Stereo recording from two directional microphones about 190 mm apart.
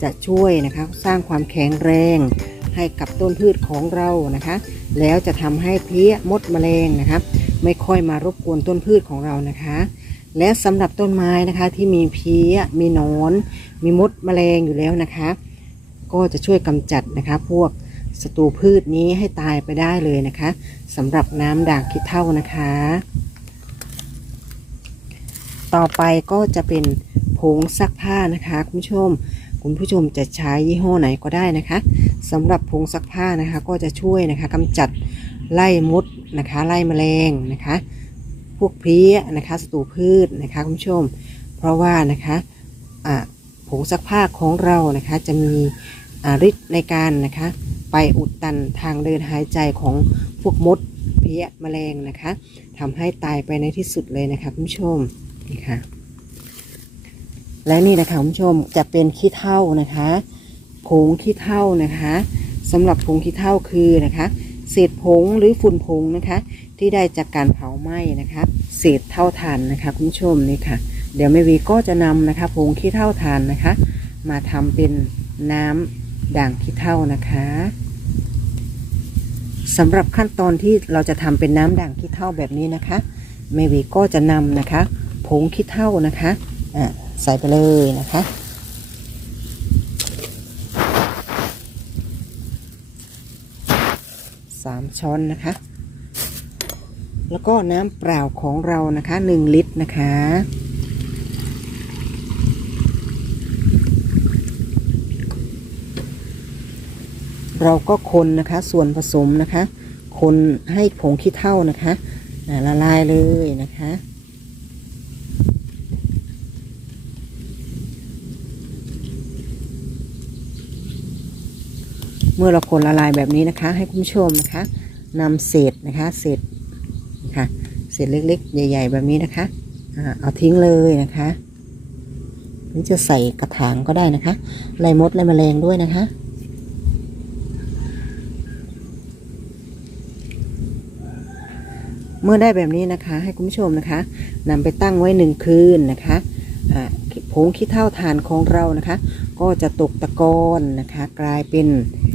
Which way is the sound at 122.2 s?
10° right (ahead or behind).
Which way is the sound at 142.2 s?
Centre (ahead or behind).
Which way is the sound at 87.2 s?
20° right (ahead or behind).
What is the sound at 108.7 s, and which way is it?
Speech, 25° right (ahead or behind).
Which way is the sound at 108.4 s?
15° right (ahead or behind).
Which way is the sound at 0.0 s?
5° left (ahead or behind).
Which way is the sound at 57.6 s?
15° right (ahead or behind).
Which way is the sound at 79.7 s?
5° right (ahead or behind).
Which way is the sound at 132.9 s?
25° right (ahead or behind).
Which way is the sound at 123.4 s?
10° right (ahead or behind).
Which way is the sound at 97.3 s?
45° left (ahead or behind).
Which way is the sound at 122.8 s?
10° right (ahead or behind).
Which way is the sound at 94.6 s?
15° right (ahead or behind).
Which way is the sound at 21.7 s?
5° right (ahead or behind).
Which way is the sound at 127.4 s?
10° right (ahead or behind).